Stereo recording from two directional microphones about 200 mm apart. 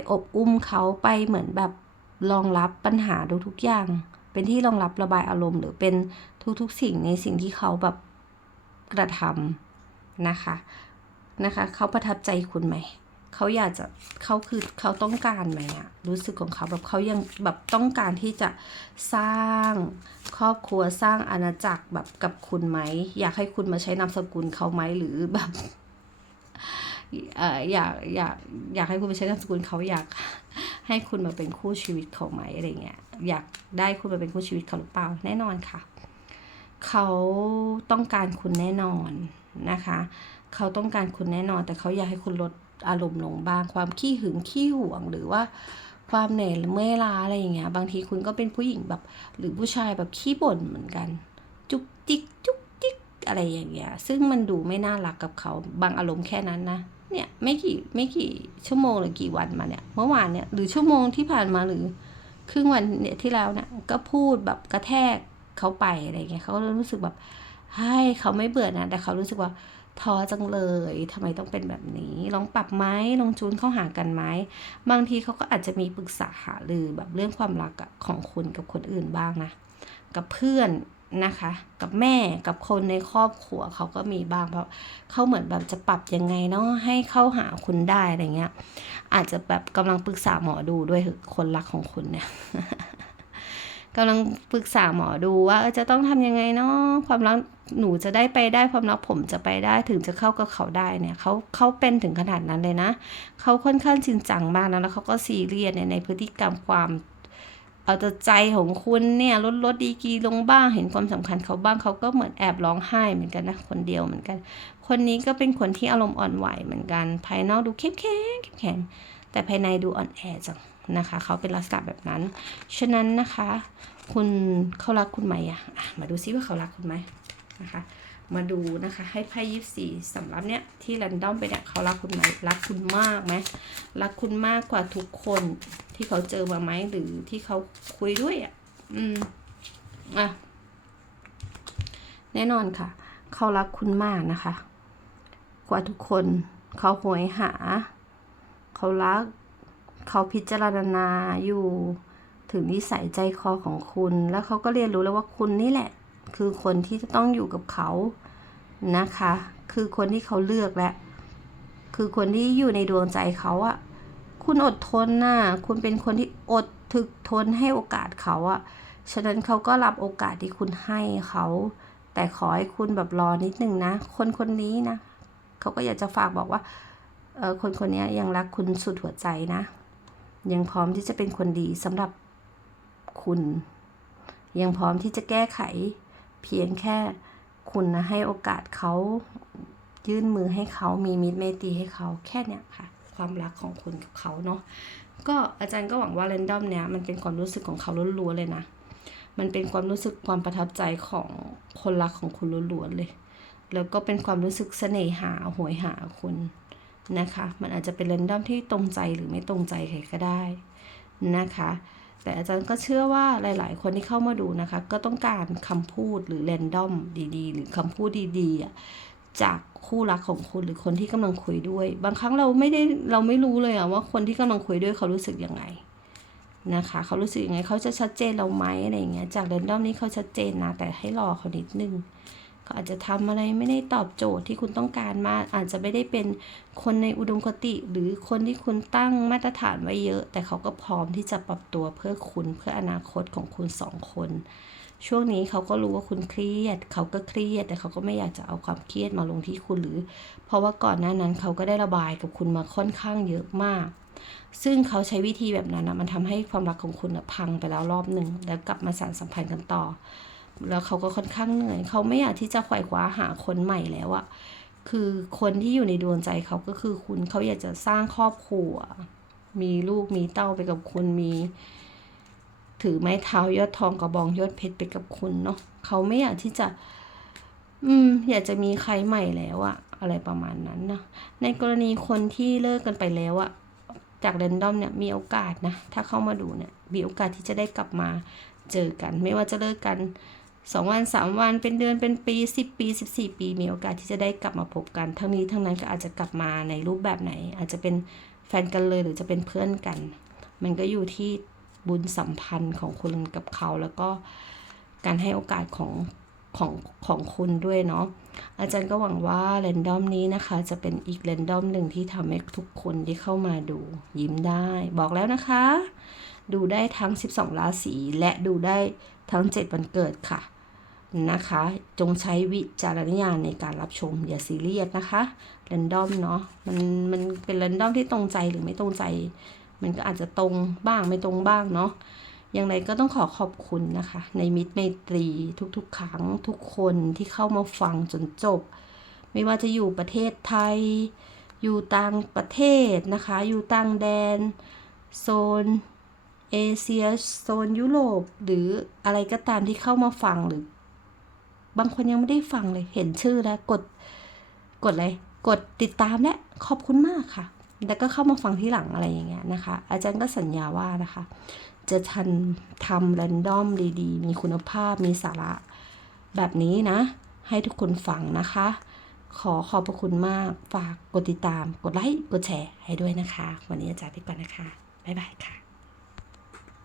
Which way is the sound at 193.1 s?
35° right (ahead or behind).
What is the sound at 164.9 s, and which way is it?
Speech, 15° right (ahead or behind).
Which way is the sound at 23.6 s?
20° right (ahead or behind).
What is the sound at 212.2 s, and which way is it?
Speech, 30° right (ahead or behind).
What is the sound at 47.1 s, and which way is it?
Speech, 25° right (ahead or behind).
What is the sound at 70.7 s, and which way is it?
Speech, 20° right (ahead or behind).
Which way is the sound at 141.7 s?
35° right (ahead or behind).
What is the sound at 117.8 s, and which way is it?
A woman's voice, 30° right (ahead or behind).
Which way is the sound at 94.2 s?
30° right (ahead or behind).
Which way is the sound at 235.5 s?
30° right (ahead or behind).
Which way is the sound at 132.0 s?
10° right (ahead or behind).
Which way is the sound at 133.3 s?
30° right (ahead or behind).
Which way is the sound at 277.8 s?
25° right (ahead or behind).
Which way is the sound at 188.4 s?
15° right (ahead or behind).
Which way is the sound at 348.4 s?
25° right (ahead or behind).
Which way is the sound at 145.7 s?
10° right (ahead or behind).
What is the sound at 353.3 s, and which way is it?
Speech, 25° right (ahead or behind).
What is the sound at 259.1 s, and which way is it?
Speech, 30° right (ahead or behind).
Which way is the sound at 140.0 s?
25° right (ahead or behind).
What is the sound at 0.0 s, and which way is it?
Speech, 25° right (ahead or behind).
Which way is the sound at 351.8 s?
25° right (ahead or behind).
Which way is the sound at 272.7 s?
30° right (ahead or behind).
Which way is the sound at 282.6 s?
30° right (ahead or behind).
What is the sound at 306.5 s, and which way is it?
A woman's voice, 30° right (ahead or behind).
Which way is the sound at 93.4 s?
35° right (ahead or behind).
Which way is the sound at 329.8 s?
25° right (ahead or behind).